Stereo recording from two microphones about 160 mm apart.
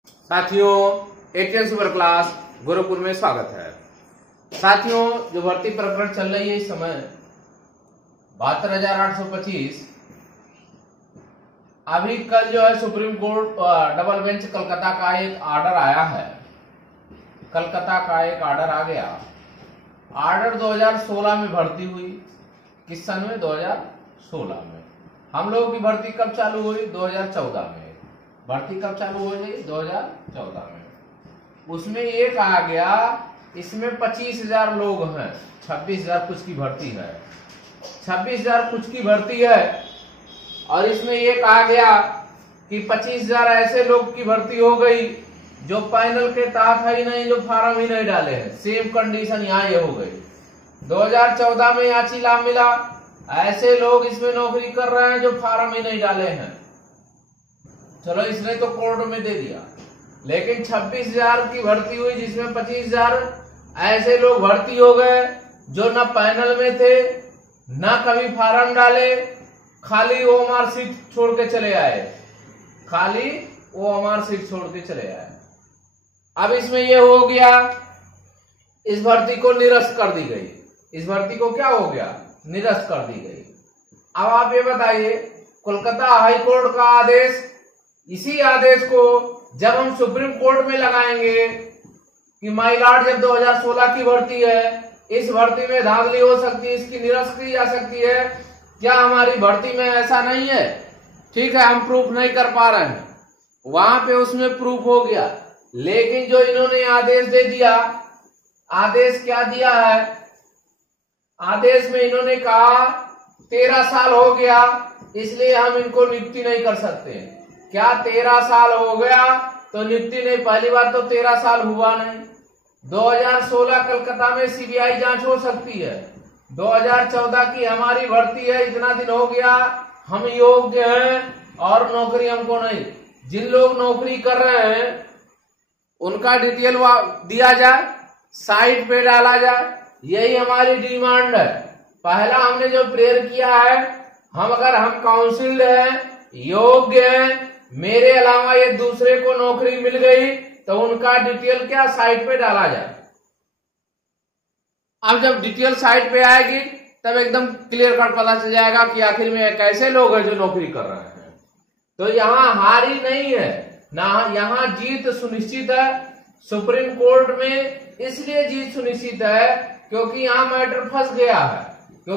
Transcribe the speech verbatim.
साथियों, ATN super class Gorakhpur में स्वागत है। साथियों, जो भर्ती प्रकरण चल रही है इस समय बहत्तर हजार आठ सौ पच्चीस, अभी कल जो है supreme court double bench Calcutta का एक ऑर्डर आया है। कलकत्ता का एक ऑर्डर आ गया। ऑर्डर दो हज़ार सोलह में भर्ती हुई। किस सन में? दो हज़ार सोलह में। हम लोगों की भर्ती कब चालू हुई? दो हज़ार चौदह में। भर्ती कब चालू हो गई? दो हज़ार चौदह में। उसमें एक आ गया, इसमें पच्चीस हजार लोग हैं, छब्बीस हजार कुछ की भर्ती है, छब्बीस हजार कुछ की भर्ती है। और इसमें एक आ गया कि पच्चीस हजार ऐसे लोग की भर्ती हो गई जो पैनल के तहत है ही नहीं, जो फार्म ही नहीं डाले हैं। सेम कंडीशन यहाँ ये हो गई। दो हज़ार चौदह में याची लाभ मिला, ऐसे लोग इसमें नौकरी कर रहे हैं जो फार्म ही नहीं डाले हैं। चलो, इसने तो कोर्ट में दे दिया, लेकिन छब्बीस हजार की भर्ती हुई जिसमें पच्चीस हजार ऐसे लोग भर्ती हो गए जो न पैनल में थे, न कभी फार्म डाले, खाली वो मार्कशीट छोड़ के चले आए, खाली वो मार्कशीट छोड़ के चले आए। अब इसमें ये हो गया, इस भर्ती को निरस्त कर दी गई। इस भर्ती को क्या हो गया? निरस्त कर दी गई। अब आप ये बताइए, कोलकाता हाई कोर्ट का आदेश, इसी आदेश को जब हम सुप्रीम कोर्ट में लगाएंगे कि माई लॉर्ड, जब दो हज़ार सोलह की भर्ती है, इस भर्ती में धांधली हो सकती है, इसकी निरस्त की जा सकती है, क्या हमारी भर्ती में ऐसा नहीं है? ठीक है, हम प्रूफ नहीं कर पा रहे हैं, वहां पे उसमें प्रूफ हो गया। लेकिन जो इन्होंने आदेश दे दिया, आदेश क्या दिया है? आदेश में इन्होंने कहा तेरह साल हो गया, इसलिए हम इनको नियुक्ति नहीं कर सकते। क्या तेरह साल हो गया तो नियुक्ति नहीं? पहली बात तो तेरह साल हुआ नहीं। दो हज़ार सोलह कलकत्ता में सीबीआई जांच हो सकती है। दो हज़ार चौदह की हमारी भर्ती है, इतना दिन हो गया, हम योग्य हैं और नौकरी हमको नहीं। जिन लोग नौकरी कर रहे हैं उनका डिटेल दिया जाए, साइट पे डाला जाए, यही हमारी डिमांड है। पहला हमने जो प्रेयर किया है, हम अगर हम काउंसिल हैं, योग्य हैं, मेरे अलावा ये दूसरे को नौकरी मिल गई तो उनका डिटेल क्या साइट पे डाला जाए। अब जब डिटेल साइट पे आएगी तब एकदम क्लियर कट पता चल जाएगा कि आखिर में कैसे लोग हैं जो नौकरी कर रहे हैं। तो यहाँ हारी नहीं है ना, यहाँ जीत सुनिश्चित है सुप्रीम कोर्ट में। इसलिए जीत सुनिश्चित है क्योंकि यहाँ मैटर फंस गया है।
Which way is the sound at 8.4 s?
25° right (ahead or behind).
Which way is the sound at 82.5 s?
15° right (ahead or behind).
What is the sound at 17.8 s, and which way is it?
Speech, 20° right (ahead or behind).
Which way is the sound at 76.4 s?
30° right (ahead or behind).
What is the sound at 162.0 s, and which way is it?
A man's voice, 15° right (ahead or behind).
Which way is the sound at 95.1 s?
20° right (ahead or behind).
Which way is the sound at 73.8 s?
20° right (ahead or behind).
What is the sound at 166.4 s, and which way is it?
A man's voice, 15° right (ahead or behind).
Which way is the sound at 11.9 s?
20° right (ahead or behind).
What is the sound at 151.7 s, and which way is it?
A man's voice, 10° right (ahead or behind).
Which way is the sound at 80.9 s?
10° right (ahead or behind).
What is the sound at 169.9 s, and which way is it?
A woman's voice, 20° right (ahead or behind).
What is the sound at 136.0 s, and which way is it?
A man's voice, 25° right (ahead or behind).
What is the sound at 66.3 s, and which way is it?
A man's voice, 20° right (ahead or behind).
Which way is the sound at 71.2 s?
15° right (ahead or behind).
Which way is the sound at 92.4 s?
10° right (ahead or behind).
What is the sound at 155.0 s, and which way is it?
A woman's voice, 30° right (ahead or behind).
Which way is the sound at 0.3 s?
15° right (ahead or behind).